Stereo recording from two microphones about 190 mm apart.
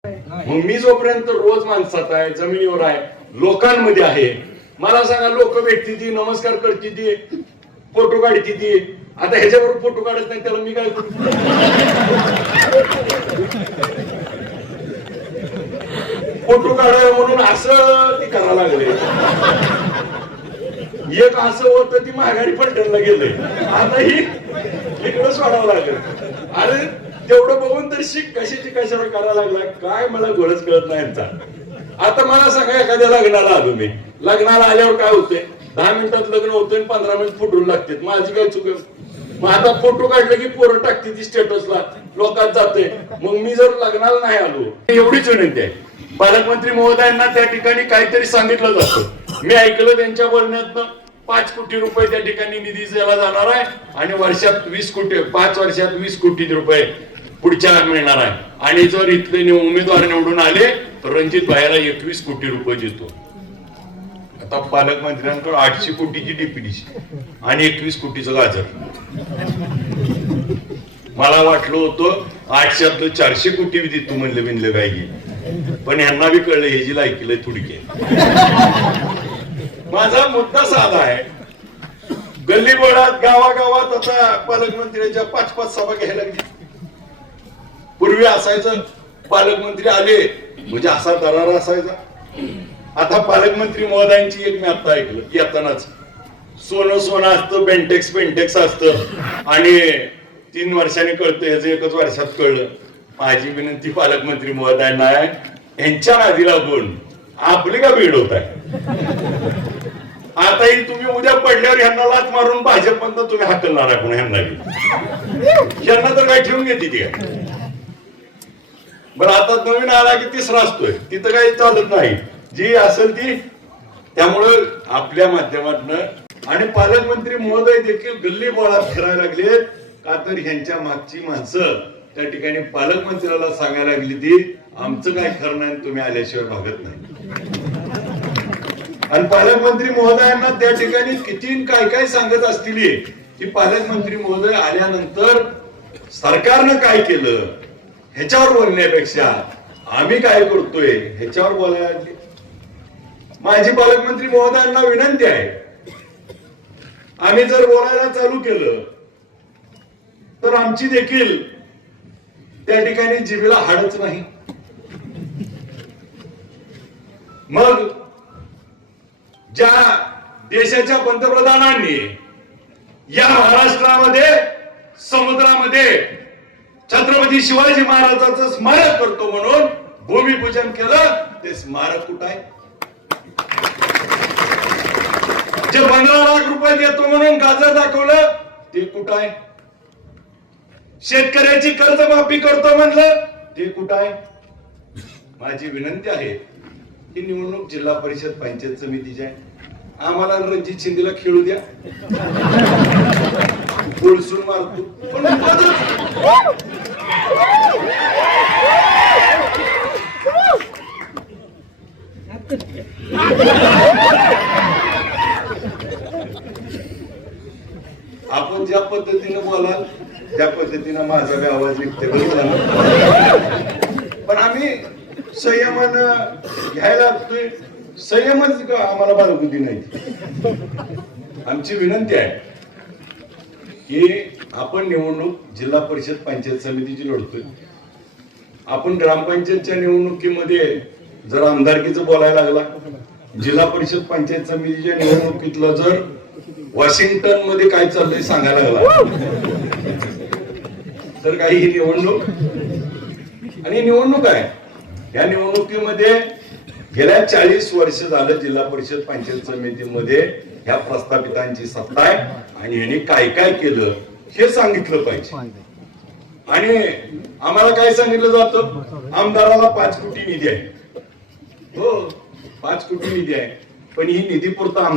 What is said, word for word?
मग मी जोपर्यंत रोज माणसात आहे, जमिनीवर आहे, लोकांमध्ये आहे, मला सांगा लोक भेटती ती, नमस्कार करती ती, फोटो काढती ती. आता ह्याच्यावर फोटो काढत नाही त्याला मी काय करू? फोटो काढावं म्हणून असं ती करायला लागले. एक असं होतं ती माघारी पलटणला गेले, आता ही इकडं सोडावं लागेल. अरे तेवढं बघून तर शिक कशाची कशावर करायला लागला काय मला गोळच कळत नाही यांचा. आता मला सांगा एखाद्या लग्नाला आलो मी, लग्नाला आल्यावर काय होतंय, दहा मिनिटात लग्न होतंय, पंधरा मिनिट फोटो लागते, माझी काय चुक? मग आता फोटो काढले की पोरं टाकते ती स्टेटसला, लोकात जाते. मग मी जर लग्नाला नाही आलो, एवढीच विनंती आहे पालकमंत्री महोदयांना त्या ठिकाणी काहीतरी सांगितलं जातं. मी ऐकलं त्यांच्या बोलण्यातनं पाच कोटी रुपये त्या ठिकाणी निधी द्यायला जाणार आहे आणि वर्षात वीस कोटी पाच वर्षात वीस कोटी रुपये पुढच्या मिळणार आहे. आणि जर इथले उमेदवार निवडून आले तर रणजित भाईला एकवीस कोटी रुपये देतो. आता पालकमंत्र्यांकडे आठशे कोटीची डीपीडीसी आणि एकवीस कोटीचं गाजर. मला वाटलं होतं आठशेतलं चारशे कोटी बी देतो म्हणले बिनले काय, पण ह्यांना बी कळलं ह्याची लायकीला थोडकी. माझा मुद्दा साधा आहे, गल्ली बोळात गावागावात आता पालकमंत्र्यांच्या पाच पाच सभा घ्यायला लागली. पूर्वी असायचं पालकमंत्री आले म्हणजे असा दरारा असायचा. आता पालकमंत्री महोदयांची एक मी आता ऐकलं येतानाच, सोनं सोनं असतं, बेंटेक्स पेंटेक्स असतं आणि तीन वर्षांनी कळतं, ह्याचं एकच वर्षात कळलं. माझी विनंती पालकमंत्री महोदयांना आहे, यांच्या नादी लागून आपली का बीड होत आहे? आता ही तुम्ही उद्या पडल्यावर ह्यांना लाच मारून भाजपमधून तुम्ही हाकलणार आहे पुन्हा ह्यांना बी. ह्यांना तर काय ठेवून घेते ती काय? बरं आता नवीन आला की तिसरा असतोय, तिथं काही चालत नाही, जी असेल ती. त्यामुळं आपल्या माध्यमातून आणि पालकमंत्री महोदय देखील गल्ली बोळात फिरायला लागलेत का तर ह्यांच्या मागची माणसं त्या ठिकाणी पालकमंत्र्याला सांगायला लागली ती आमचं काय खरं नाही, तुम्ही आल्याशिवाय भागत नाही. आणि पालकमंत्री महोदयांना त्या ठिकाणी किती काय काय सांगत असतील की पालकमंत्री महोदय आल्यानंतर सरकारनं काय केलं ह्याच्यावर बोलण्यापेक्षा आम्ही काय करतोय ह्याच्यावर बोलायला लागले. माझी पालकमंत्री महोदयांना विनंती आहे, आम्ही जर बोलायला चालू केलं तर आमची देखील त्या ठिकाणी जिभेला हाडच नाही. मग ज्या देशाच्या पंतप्रधानांनी या महाराष्ट्रामध्ये समुद्रामध्ये छत्रपती शिवाजी महाराजांचं स्मारक करतो म्हणून भूमिपूजन केलं, ते स्मारक कुठं आहे? जे पंधरा लाख रुपये देतो म्हणून गाजर दाखवलं ते कुठं आहे? शेतकऱ्याची कर्जमाफी करतो म्हणलं ते कुठं आहे? माझी विनंती आहे, ही निवडणूक जिल्हा परिषद पंचायत समितीची आहे, आम्हाला रणजित शिंदेला खेळू द्या, गोळसून मारतो. पण आपण ज्या पद्धतीनं बोलाल त्या पद्धतीनं माझा बी आवाज निघते. पण आम्ही संयमानं घ्यायला लागतोय, संयमच आम्हाला बाळगुदी नाही. आमची विनंती आहे की आपण निवडणूक जिल्हा परिषद पंचायत समितीची लढतोय. आपण ग्रामपंचायतच्या निवडणुकीमध्ये जर आमदारकीचं बोलायला लागला, जिल्हा परिषद पंचायत समितीच्या निवडणुकीतलं जर वॉशिंग्टन मध्ये काय चाललंय सांगायला लागला तर काही ही निवडणूक आणि निवडणूक आहे. या निवडणुकीमध्ये गेल्या चाळीस वर्ष झालं जिल्हा परिषद पंचायत समितीमध्ये ह्या प्रस्थापितांची सत्ता आहे आणि यांनी काय काय केलं हे सांगितलं पाहिजे. आणि आम्हाला काय सांगितलं जातं, आमदाराला पाच कोटी निधी आहे. हो पाच कोटी निधी आहे, पण ही निधी पुरता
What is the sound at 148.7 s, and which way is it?
A man's voice, 55° left (ahead or behind).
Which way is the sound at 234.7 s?
55° left (ahead or behind).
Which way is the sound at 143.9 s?
55° left (ahead or behind).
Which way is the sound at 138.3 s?
30° left (ahead or behind).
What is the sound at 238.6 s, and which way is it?
A man's voice, 55° left (ahead or behind).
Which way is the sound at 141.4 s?
55° left (ahead or behind).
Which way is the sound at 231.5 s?
55° left (ahead or behind).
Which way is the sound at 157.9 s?
55° left (ahead or behind).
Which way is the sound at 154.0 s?
55° left (ahead or behind).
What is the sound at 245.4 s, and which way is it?
A man's voice, 55° left (ahead or behind).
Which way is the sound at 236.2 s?
55° left (ahead or behind).